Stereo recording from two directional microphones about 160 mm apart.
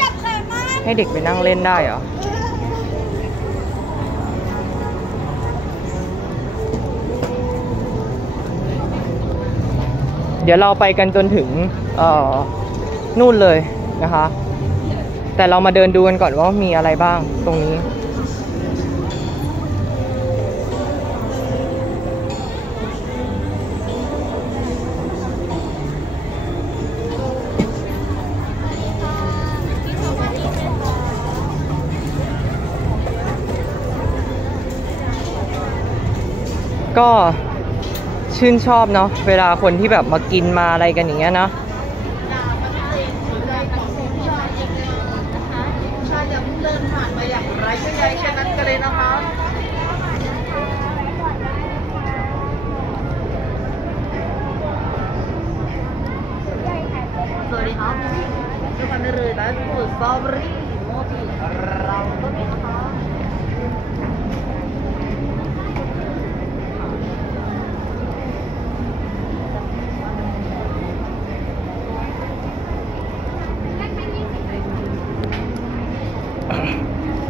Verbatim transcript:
ให้เด็กไปนั่งเล่นได้เหรอเดี๋ยวเราไปกันจนถึงเอ่อนู่นเลยนะคะแต่เรามาเดินดูกันก่อนว่ามีอะไรบ้างตรงนี้ก็ชื่นชอบเนาะเวลาคนที่แบบมากินมาอะไรกันอย่างเงี้ยเนาะสวัสดีครับทุกคนเลยได้พูดสตรอเบอรี่โมจิเราต้นนี้นะคะ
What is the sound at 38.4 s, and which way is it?
Speech, 5° left (ahead or behind).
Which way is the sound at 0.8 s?
15° left (ahead or behind).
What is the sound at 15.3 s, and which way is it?
Speech, 10° left (ahead or behind).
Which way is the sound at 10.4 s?
15° left (ahead or behind).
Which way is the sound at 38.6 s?
10° left (ahead or behind).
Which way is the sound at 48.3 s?
90° left.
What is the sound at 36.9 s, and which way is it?
Speech, 10° left (ahead or behind).